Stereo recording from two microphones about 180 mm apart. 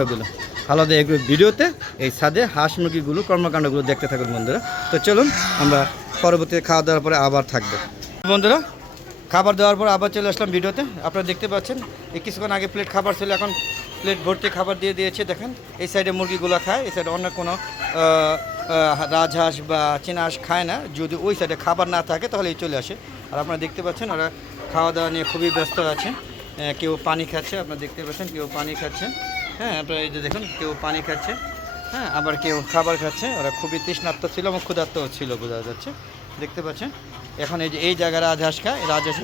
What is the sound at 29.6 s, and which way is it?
Speech, 30° right (ahead or behind).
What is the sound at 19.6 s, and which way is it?
Speech, centre (ahead or behind).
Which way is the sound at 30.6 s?
15° right (ahead or behind).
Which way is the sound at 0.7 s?
5° right (ahead or behind).